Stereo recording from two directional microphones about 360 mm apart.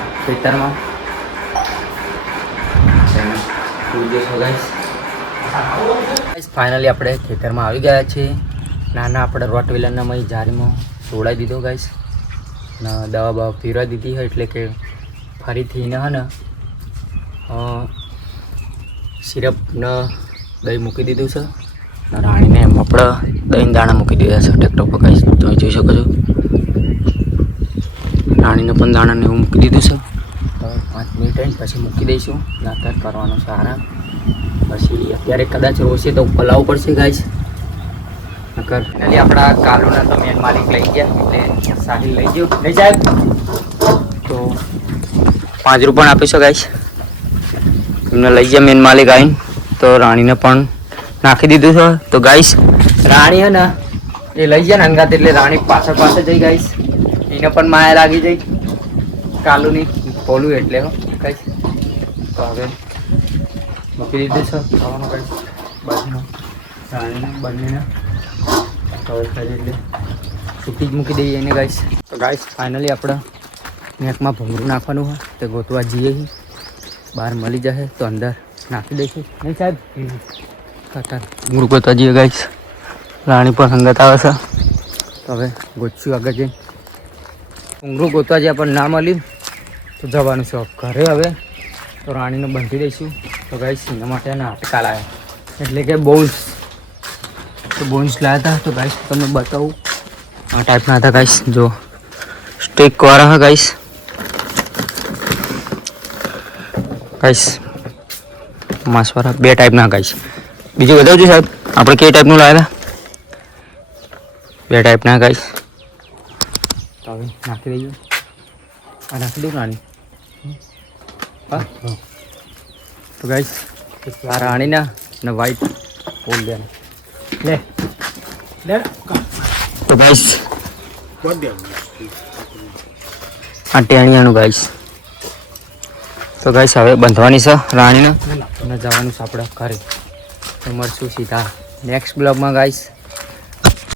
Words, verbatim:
ખેતરમાં ફાઇનલી આપણે ખેતરમાં આવી ગયા છીએ. નાના આપણે રોટવેલરના મય જારીમાં તોડાવી દીધો ગાઈસ ને દવા બવા પીવડાવી દીધી હોય એટલે કે ફરીથી ને હે ને સિરપ ને દહીં મૂકી દીધું છે ને રાણીને આપણે દહીં દાણા મૂકી દીધા છે ટ્રેક્ટર પર ગાઈસ. તમે જોઈ શકો છો રાણીને પણ દાણાને એવું મૂકી દીધું છે. પાંચ મિનિટ રહીને પછી મૂકી દઈશું ને અત્યારે કરવાનો છે આરામ. પછી અત્યારે કદાચ રોશે તો ઉપર લાવવું પડશે ગાઈસ. નકર એટલે આપણા કાલુના તો મેન માલિક લઈ ગયા એટલે સાહિલ લઈ ગયો લઈ જાય તો પાંચ રૂપિયા આપીશું ગાઈસ. એમને લઈ ગયા મેન માલિક આવીને તો રાણીને પણ નાખી દીધું છે. તો ગાઈસ રાણી હે ને એ લઈ ગયા ને અંગાત એટલે રાણી પાછળ પાછળ જઈ ગાઈસ. એને પણ માયા લાગી જઈ કાલુની પોલું એટલે હો ગાઈસ. તો હવે મૂકી દીધું છે ખાવાનું ગાઈસ બાજુમાં રાણીને બંનેને હવે ખાલી એટલે છૂટી જ મૂકી દઈએ એને ગાઈસ. તો ગાઈસ ફાઇનલી આપણે મેકમાં ભૂંગળું નાખવાનું હોય તે ગોતવા જઈએ બહાર મળી જશે તો અંદર નાખી દઈશું નહીં સાહેબ. અત્યારે ભૂંગળું ગોતવા જઈએ ગાઈસ. રાણી પણ સંગત આવે છે તો હવે ગોતશું આગળ જઈને. ભૂંગળું ગોતવા જ્યાં પણ ના મળ્યું તો જવાનું છે ઘરે. હવે તો રાણીને બાંધી દઈશું. તો ગાઈસ એના માટે નાટકા લાવ્યા એટલે કે બોન્સ તો બોન્સ લાવ્યા હતા. તો ગાઈસ તમને બતાવું આ ટાઈપના હતા ગાઈસ. જો સ્ટેક વાળા હા ગાઈસ. ગાઈસ માંસવાળા બે ટાઈપના ગાઈસ. બીજું બતાવજો સાહેબ આપણે કઈ ટાઈપનું લાવ્યા હતા? બે ટાઈપના ગાઈસ. તો હવે નાખી દઈએ. આ નાખી દઉં રાણી. હા તો ગાઈસ આ રાણીના ને વ્હાઈટ બોલ દે લે લે. તો ગાઈસ આ ટેણિયાનું ગાઈસ. તો ગાઈસ હવે બંધવાની છે રાણીને અને જવાનું છે આપણે ઘરે. તો મળશું સીધા નેક્સ્ટ બ્લોગમાં ગાઈસ.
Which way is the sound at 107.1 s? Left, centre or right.
Centre.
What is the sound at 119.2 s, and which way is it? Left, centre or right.
Speech, centre.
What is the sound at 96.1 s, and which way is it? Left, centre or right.
Speech, centre.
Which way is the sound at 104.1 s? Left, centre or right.
Centre.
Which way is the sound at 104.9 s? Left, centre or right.
Centre.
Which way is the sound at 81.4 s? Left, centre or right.
Centre.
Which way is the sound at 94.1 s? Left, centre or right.
Centre.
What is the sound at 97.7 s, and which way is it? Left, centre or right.
Speech, centre.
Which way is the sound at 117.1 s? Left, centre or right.
Centre.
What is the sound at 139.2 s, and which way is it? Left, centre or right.
Speech, centre.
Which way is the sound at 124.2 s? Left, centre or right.
Centre.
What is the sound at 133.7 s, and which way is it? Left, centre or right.
Speech, centre.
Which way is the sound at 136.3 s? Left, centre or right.
Centre.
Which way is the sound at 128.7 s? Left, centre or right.
Centre.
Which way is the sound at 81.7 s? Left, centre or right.
Centre.